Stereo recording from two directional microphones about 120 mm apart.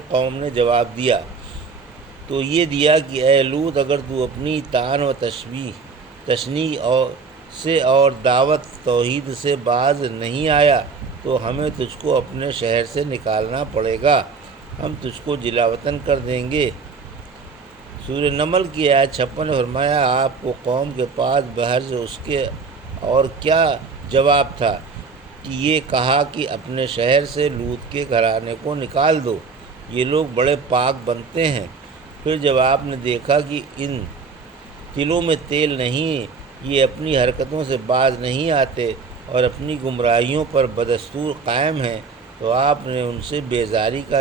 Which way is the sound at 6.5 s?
45° right (ahead or behind).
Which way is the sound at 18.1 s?
45° right (ahead or behind).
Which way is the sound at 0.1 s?
40° right (ahead or behind).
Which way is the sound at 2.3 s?
40° right (ahead or behind).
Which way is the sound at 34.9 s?
40° right (ahead or behind).